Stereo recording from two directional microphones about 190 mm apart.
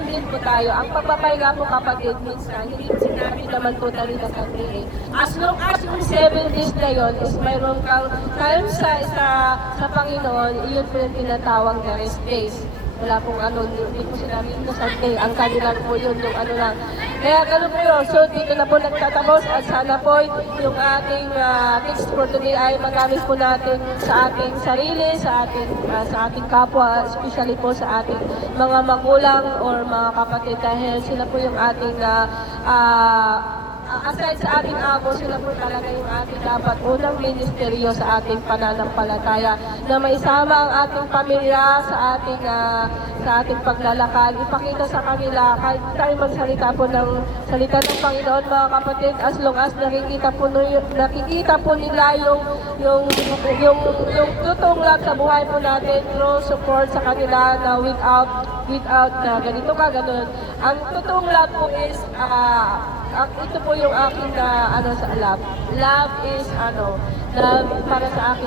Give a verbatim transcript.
din po tayo. Ang pagpapahinga po kapatid, minsan, hindi sinabi naman po tayo na kanina. As long as yung seven days na yun is mayroon kang time sa, sa, sa Panginoon, iyon po yung tinatawag na rest days. Wala pong ano, hindi po sinabi na Sunday. Ang kanilang po yun, yung ano lang. Kaya gano'n po yun. So dito na po nagtatapos at sana po yung ating uh, tips for today ay magamit po natin sa ating sarili, sa ating, uh, sa ating kapwa, especially po sa ating mga magulang or mga kapatid dahil sila po yung ating uh, uh, aside sa ating amo, sila po talaga yung ating dapat unang ministeryo sa ating pananampalataya na may sama ang ating pamilya sa ating uh, sa ating paglalakad. Ipakita sa kanila kahit tayo magsalita po ng salita ng Panginoon, mga kapatid, as long as nakikita po, nakikita po nila yung yung yung, yung totoong love sa buhay po natin, through support sa kanila na without without na uh, ganito ka, ganun. Ang totoong love po is uh, Uh, ito po yung aking na uh, ano sa love. Love is ano, love para sa akin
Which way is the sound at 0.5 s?
20° right (ahead or behind).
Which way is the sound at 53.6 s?
25° right (ahead or behind).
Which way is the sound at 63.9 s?
20° right (ahead or behind).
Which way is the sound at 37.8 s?
20° right (ahead or behind).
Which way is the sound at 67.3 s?
25° right (ahead or behind).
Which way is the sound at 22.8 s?
20° right (ahead or behind).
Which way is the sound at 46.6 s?
25° right (ahead or behind).